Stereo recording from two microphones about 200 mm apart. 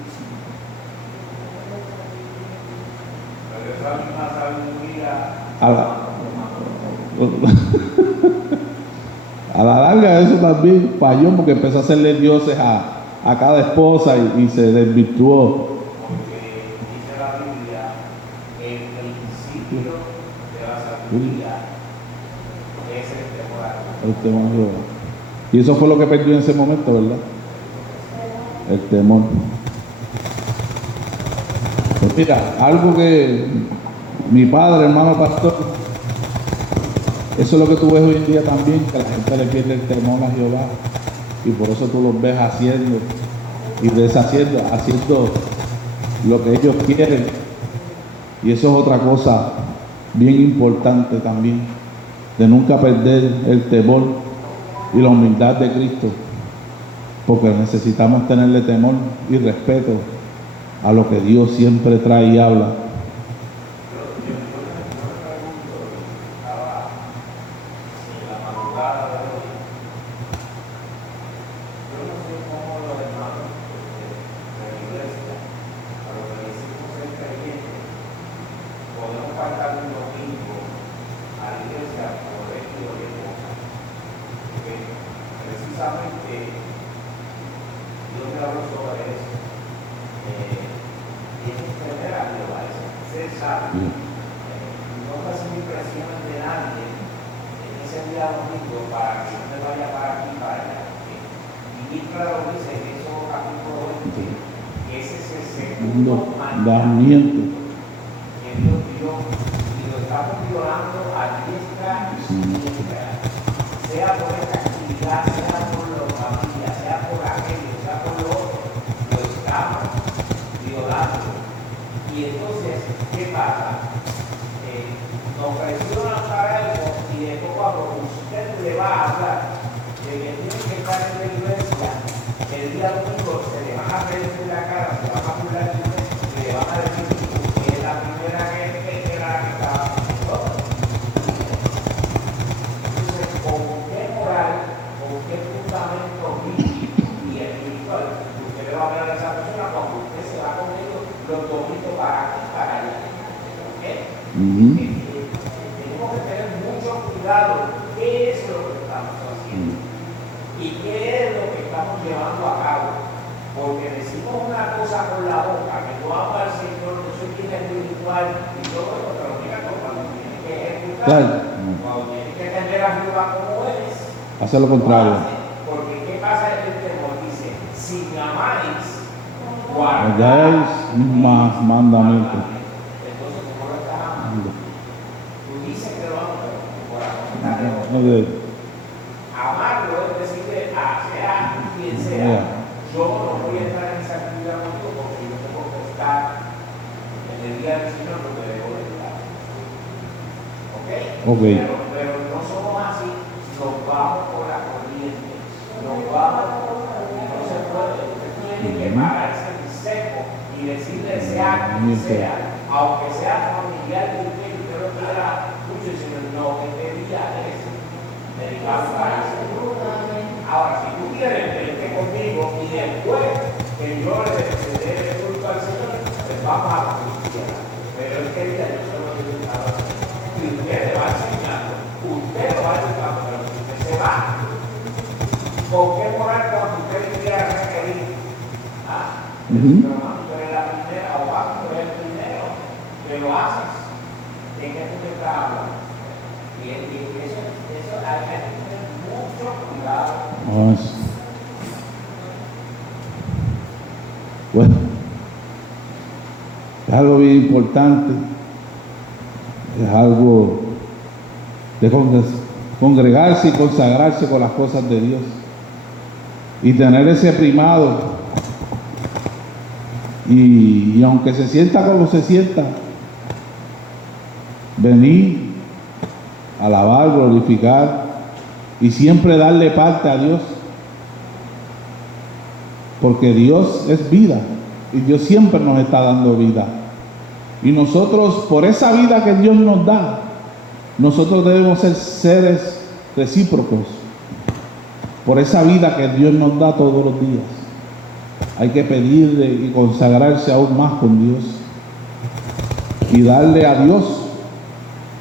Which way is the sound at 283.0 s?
60° right (ahead or behind).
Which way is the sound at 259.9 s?
60° right (ahead or behind).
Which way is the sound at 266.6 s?
60° right (ahead or behind).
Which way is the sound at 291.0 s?
65° right (ahead or behind).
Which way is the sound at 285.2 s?
60° right (ahead or behind).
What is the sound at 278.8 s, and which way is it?
A man's voice, 60° right (ahead or behind).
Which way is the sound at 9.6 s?
60° right (ahead or behind).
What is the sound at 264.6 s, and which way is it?
A man's voice, 35° right (ahead or behind).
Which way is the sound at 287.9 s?
60° right (ahead or behind).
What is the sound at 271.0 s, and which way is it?
A man's voice, 60° right (ahead or behind).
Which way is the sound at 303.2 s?
60° right (ahead or behind).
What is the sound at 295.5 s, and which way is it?
A man's voice, 60° right (ahead or behind).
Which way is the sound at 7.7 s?
60° right (ahead or behind).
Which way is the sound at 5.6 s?
65° right (ahead or behind).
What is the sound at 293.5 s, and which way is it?
A man's voice, 50° right (ahead or behind).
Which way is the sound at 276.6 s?
60° right (ahead or behind).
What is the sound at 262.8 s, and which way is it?
A man's voice, 60° right (ahead or behind).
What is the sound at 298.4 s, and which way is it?
A man's voice, 65° right (ahead or behind).